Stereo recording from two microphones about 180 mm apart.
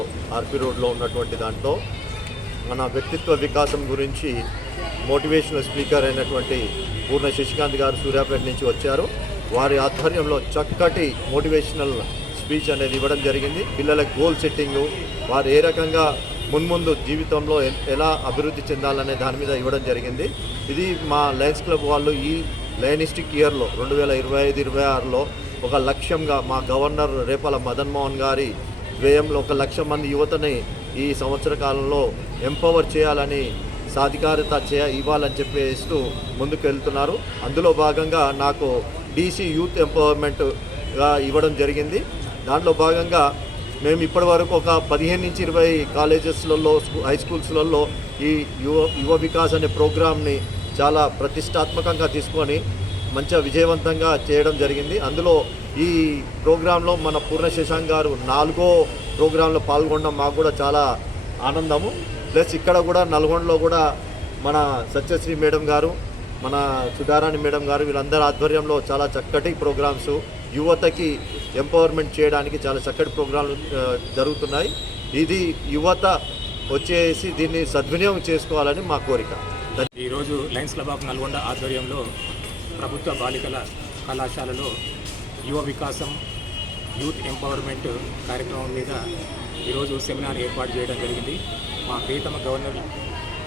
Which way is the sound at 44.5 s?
15° right (ahead or behind).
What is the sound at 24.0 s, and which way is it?
A man's voice, 15° right (ahead or behind).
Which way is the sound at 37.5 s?
15° right (ahead or behind).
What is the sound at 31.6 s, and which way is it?
A man's voice, 15° right (ahead or behind).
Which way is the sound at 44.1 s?
Centre (ahead or behind).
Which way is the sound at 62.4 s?
20° right (ahead or behind).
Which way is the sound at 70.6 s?
15° right (ahead or behind).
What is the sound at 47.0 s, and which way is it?
Speech, 15° right (ahead or behind).